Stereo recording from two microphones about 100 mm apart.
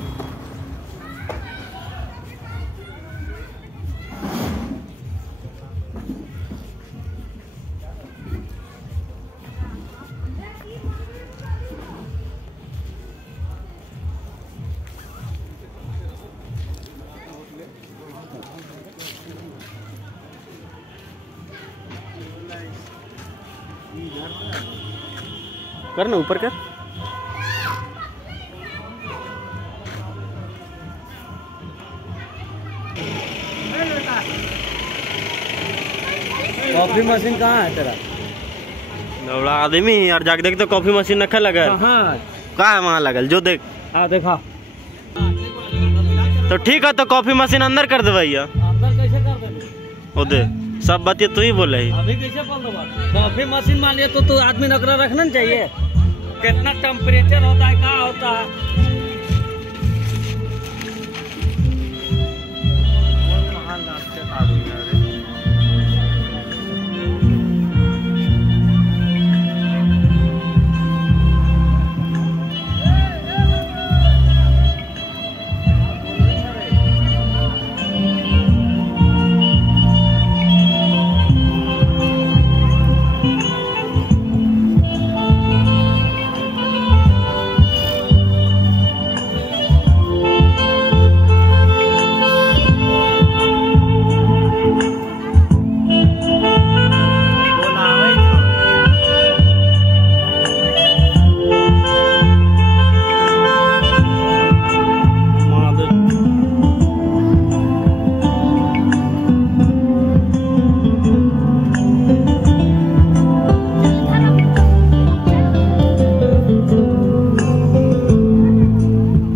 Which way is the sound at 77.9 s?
40° right (ahead or behind).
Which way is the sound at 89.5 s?
55° right (ahead or behind).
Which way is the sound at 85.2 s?
40° right (ahead or behind).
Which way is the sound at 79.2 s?
25° right (ahead or behind).